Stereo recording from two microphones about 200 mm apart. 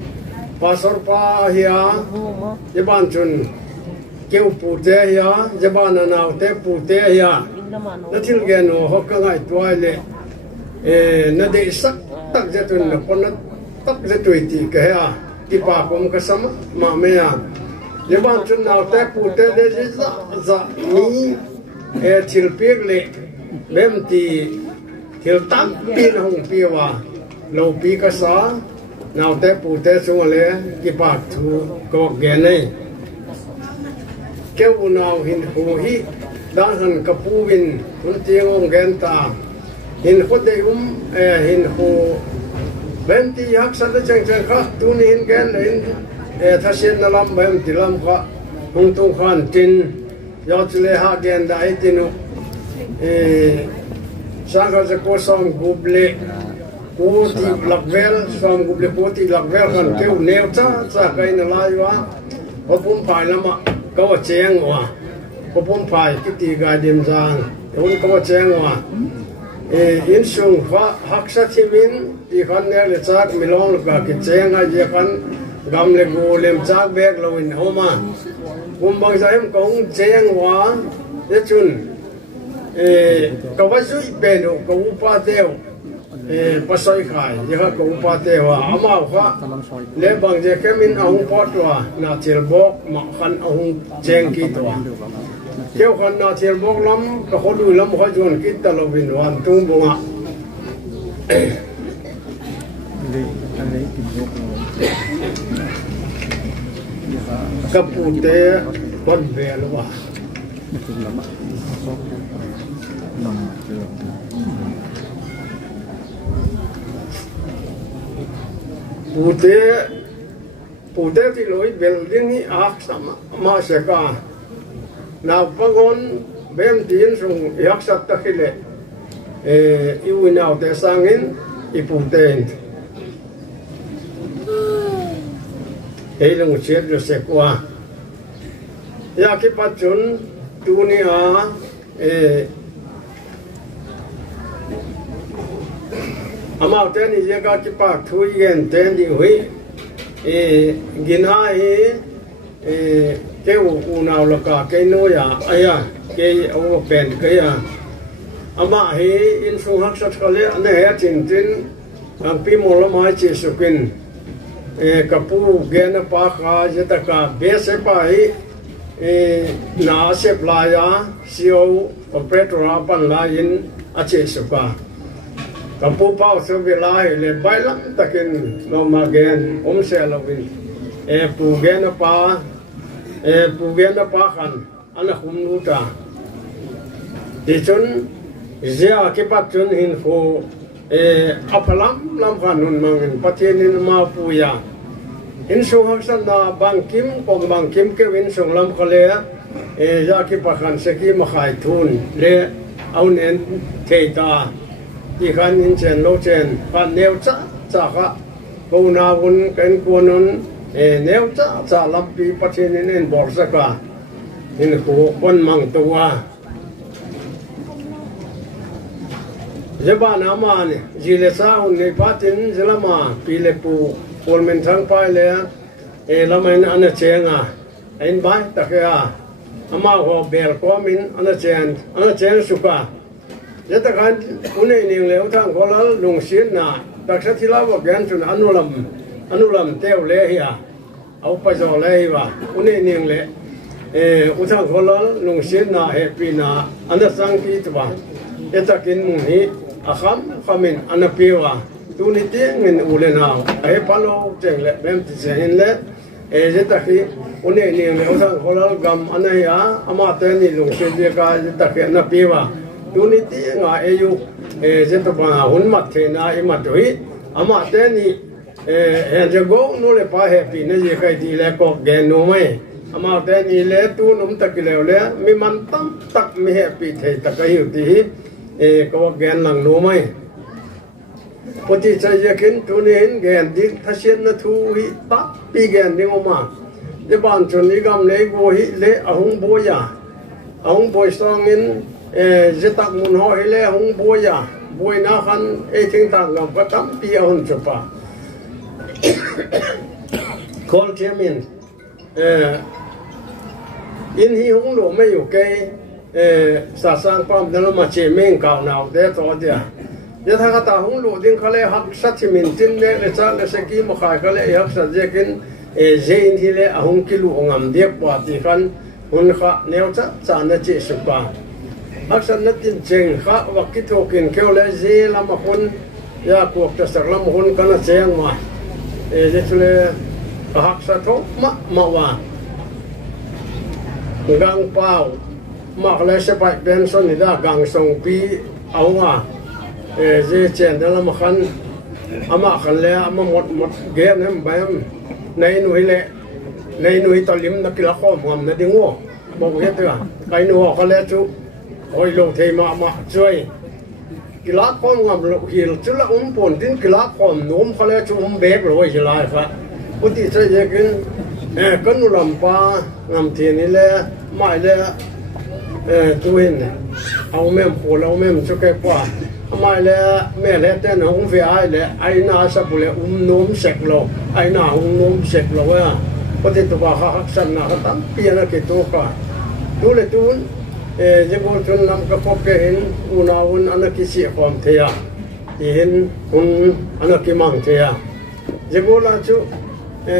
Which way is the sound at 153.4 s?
45° right (ahead or behind).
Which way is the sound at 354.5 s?
45° right (ahead or behind).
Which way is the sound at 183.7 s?
45° right (ahead or behind).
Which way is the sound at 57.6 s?
45° right (ahead or behind).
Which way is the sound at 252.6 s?
45° right (ahead or behind).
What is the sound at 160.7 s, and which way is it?
A man's voice, 45° right (ahead or behind).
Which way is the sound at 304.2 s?
45° right (ahead or behind).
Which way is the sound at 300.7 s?
40° right (ahead or behind).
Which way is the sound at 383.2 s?
45° right (ahead or behind).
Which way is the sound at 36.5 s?
45° right (ahead or behind).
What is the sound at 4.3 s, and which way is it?
A man's voice, 45° right (ahead or behind).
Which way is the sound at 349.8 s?
45° right (ahead or behind).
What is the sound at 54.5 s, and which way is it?
A man's voice, 40° right (ahead or behind).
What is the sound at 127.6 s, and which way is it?
Speech, 45° right (ahead or behind).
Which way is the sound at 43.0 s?
45° right (ahead or behind).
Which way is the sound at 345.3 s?
45° right (ahead or behind).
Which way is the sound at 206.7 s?
45° right (ahead or behind).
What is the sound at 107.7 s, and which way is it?
A man's voice, 40° right (ahead or behind).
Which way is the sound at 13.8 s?
40° right (ahead or behind).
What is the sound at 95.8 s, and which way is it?
A man's voice, 45° right (ahead or behind).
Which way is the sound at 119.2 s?
40° right (ahead or behind).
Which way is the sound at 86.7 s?
45° right (ahead or behind).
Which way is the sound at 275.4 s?
45° right (ahead or behind).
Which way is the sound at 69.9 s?
45° right (ahead or behind).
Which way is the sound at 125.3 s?
45° right (ahead or behind).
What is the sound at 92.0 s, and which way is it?
A man's voice, 45° right (ahead or behind).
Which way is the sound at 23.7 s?
45° right (ahead or behind).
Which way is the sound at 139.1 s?
45° right (ahead or behind).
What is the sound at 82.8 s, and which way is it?
A man's voice, 45° right (ahead or behind).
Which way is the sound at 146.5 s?
45° right (ahead or behind).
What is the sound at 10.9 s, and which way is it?
A man's voice, 45° right (ahead or behind).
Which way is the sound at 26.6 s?
45° right (ahead or behind).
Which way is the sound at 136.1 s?
45° right (ahead or behind).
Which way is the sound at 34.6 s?
45° right (ahead or behind).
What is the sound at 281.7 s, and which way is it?
A man's voice, 40° right (ahead or behind).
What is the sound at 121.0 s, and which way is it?
Speech, 45° right (ahead or behind).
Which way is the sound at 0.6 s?
45° right (ahead or behind).